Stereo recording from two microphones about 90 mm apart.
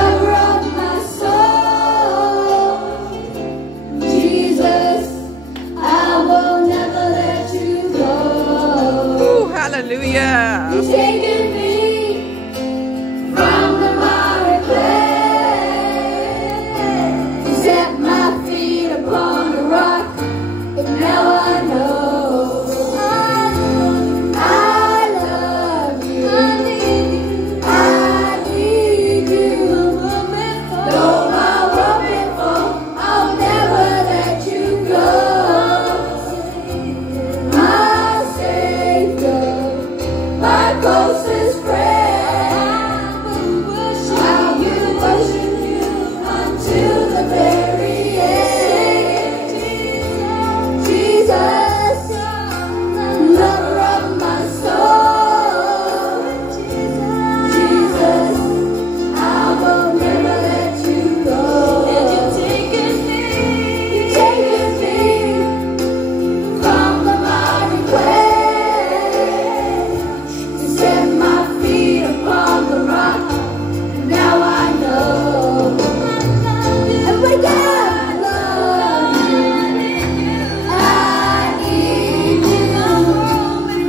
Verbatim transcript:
Hallelujah. You've taken me from the miry clay, set my feet upon a rock, and now I know I love you. I need you. I need you. Though my world may fall, I'll never let you go. My closest friend, I will worship you until the very end. Jesus, lover of my soul. Jesus, I will never let you go. And you've taken me, you've taken me from the miry clay.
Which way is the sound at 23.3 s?
20° left (ahead or behind).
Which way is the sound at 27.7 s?
25° left (ahead or behind).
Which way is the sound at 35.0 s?
20° left (ahead or behind).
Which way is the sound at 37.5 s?
20° left (ahead or behind).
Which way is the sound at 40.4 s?
20° left (ahead or behind).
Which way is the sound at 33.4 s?
20° left (ahead or behind).